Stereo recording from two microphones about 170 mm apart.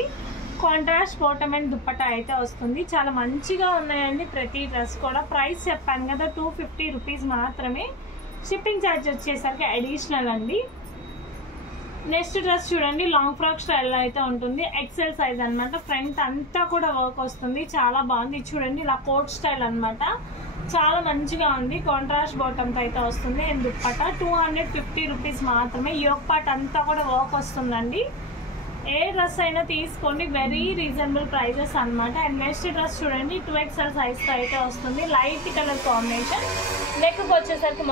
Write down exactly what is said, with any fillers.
Contrast bottom and dupatta అయితే వస్తుంది. చాలా మంచిగా ఉన్నాయండి ప్రతి డ్రెస్ కూడా. ప్రైస్ చెప్పాను కదా టూ ఫిఫ్టీ రూపీస్ మాత్రమే. షిప్పింగ్ ఛార్జ్ వచ్చేసరికి అడిషనల్ అండి. నెక్స్ట్ డ్రెస్ చూడండి, లాంగ్ ఫ్రాక్ స్టైల్లో అయితే ఉంటుంది. ఎక్సెల్ సైజ్ అనమాట. ఫ్రంట్ అంతా కూడా వర్క్ వస్తుంది, చాలా బాగుంది. చూడండి ఇలా కోట్ స్టైల్ అనమాట, చాలా మంచిగా ఉంది. కాంట్రాస్ట్ బాటమ్తో అయితే వస్తుంది. And dupatta two hundred fifty rupees మాత్రమే. యోక్ పార్ట్ అంతా కూడా వర్క్ వస్తుందండి. ఏ డ్రెస్ అయినా తీసుకోండి, వెరీ రీజనబుల్ ప్రైజెస్ అనమాట. అండ్ నెక్స్ట్ డ్రెస్ చూడండి, టూ ఎక్స్ఎల్ సైజ్తో అయితే వస్తుంది. Light colour combination. నెక్కి వచ్చేసరికి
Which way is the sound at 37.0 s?
50° left (ahead or behind).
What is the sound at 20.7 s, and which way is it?
A woman's voice, 40° left (ahead or behind).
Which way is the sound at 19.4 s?
35° left (ahead or behind).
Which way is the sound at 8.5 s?
45° left (ahead or behind).